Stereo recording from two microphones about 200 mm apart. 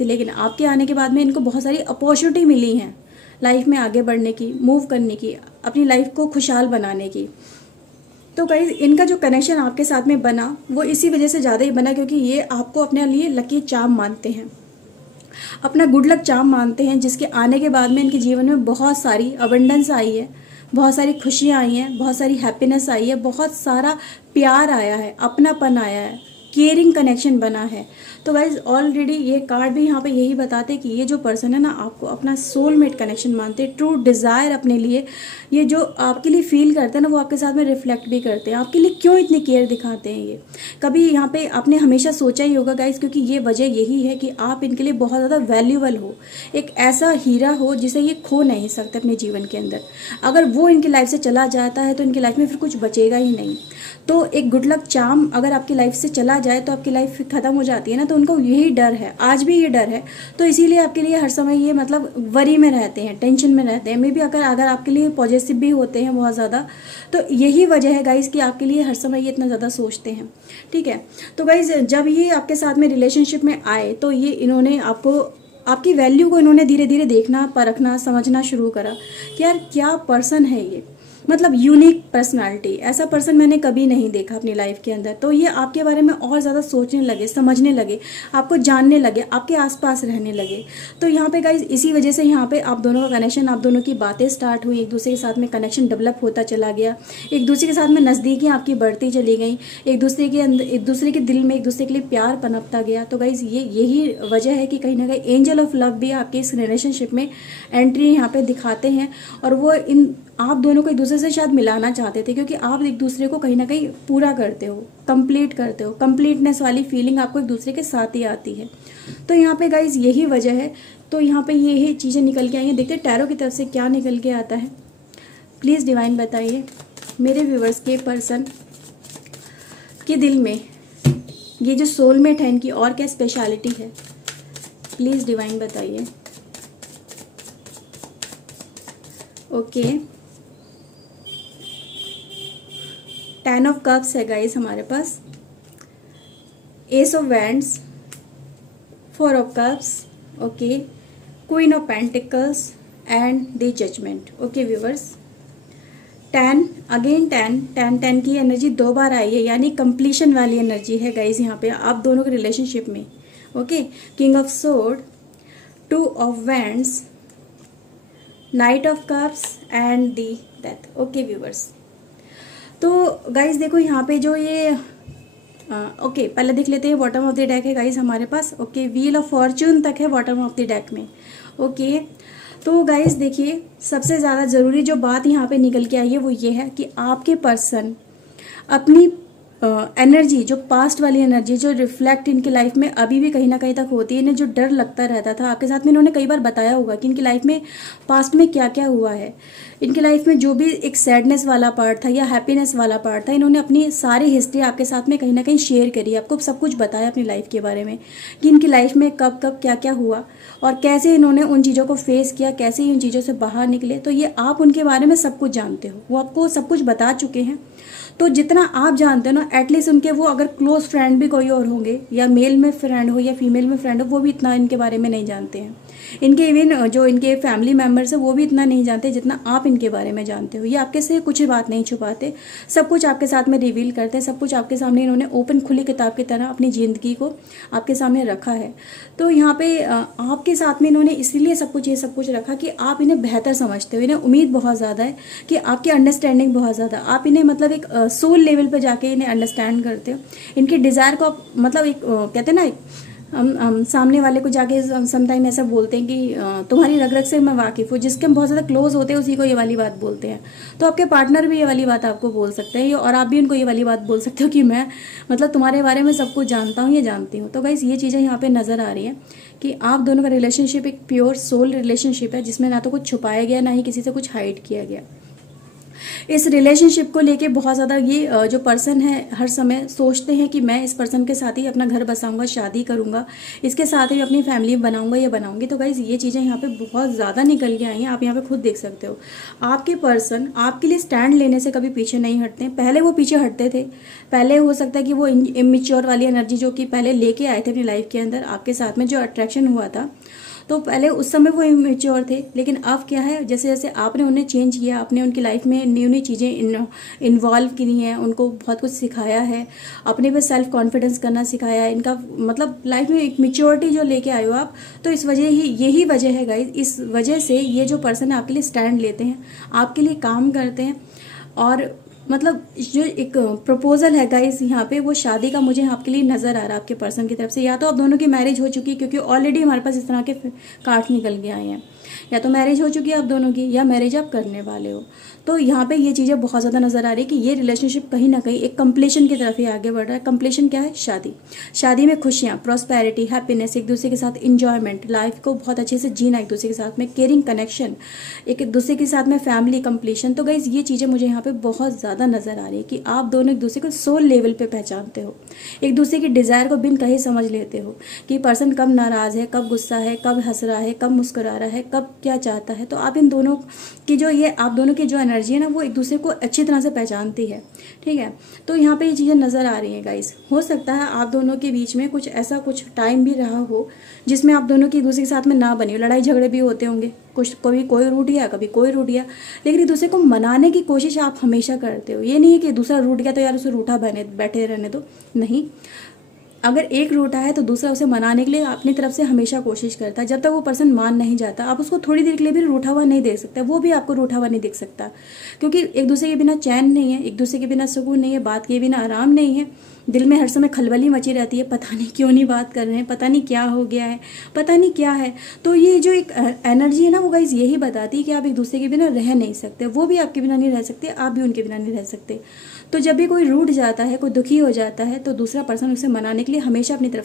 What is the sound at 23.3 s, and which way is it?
A woman's voice, 50° left (ahead or behind).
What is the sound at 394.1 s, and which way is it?
A woman's voice, 45° left (ahead or behind).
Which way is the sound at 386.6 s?
45° left (ahead or behind).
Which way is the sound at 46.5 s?
50° left (ahead or behind).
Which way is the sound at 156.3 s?
50° left (ahead or behind).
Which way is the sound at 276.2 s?
50° left (ahead or behind).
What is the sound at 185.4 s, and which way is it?
A woman's voice, 45° left (ahead or behind).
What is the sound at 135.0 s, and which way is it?
A woman's voice, 50° left (ahead or behind).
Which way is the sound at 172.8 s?
50° left (ahead or behind).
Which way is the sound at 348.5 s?
50° left (ahead or behind).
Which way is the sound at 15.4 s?
50° left (ahead or behind).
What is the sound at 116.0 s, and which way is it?
A woman's voice, 50° left (ahead or behind).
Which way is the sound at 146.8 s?
50° left (ahead or behind).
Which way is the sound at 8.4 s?
50° left (ahead or behind).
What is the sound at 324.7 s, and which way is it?
A woman's voice, 45° left (ahead or behind).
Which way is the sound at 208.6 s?
50° left (ahead or behind).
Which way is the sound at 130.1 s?
55° left (ahead or behind).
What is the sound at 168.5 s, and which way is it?
A woman's voice, 50° left (ahead or behind).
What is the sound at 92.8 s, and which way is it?
A woman's voice, 50° left (ahead or behind).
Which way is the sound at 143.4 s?
50° left (ahead or behind).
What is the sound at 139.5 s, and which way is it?
A woman's voice, 60° left (ahead or behind).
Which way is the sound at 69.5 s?
50° left (ahead or behind).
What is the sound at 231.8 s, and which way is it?
A woman's voice, 50° left (ahead or behind).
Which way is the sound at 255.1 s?
50° left (ahead or behind).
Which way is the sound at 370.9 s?
50° left (ahead or behind).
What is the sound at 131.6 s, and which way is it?
A woman's voice, 55° left (ahead or behind).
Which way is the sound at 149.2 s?
55° left (ahead or behind).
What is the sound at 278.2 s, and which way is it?
A woman's voice, 50° left (ahead or behind).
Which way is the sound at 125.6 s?
55° left (ahead or behind).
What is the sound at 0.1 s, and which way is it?
A woman's voice, 50° left (ahead or behind).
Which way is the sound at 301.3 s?
50° left (ahead or behind).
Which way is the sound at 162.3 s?
50° left (ahead or behind).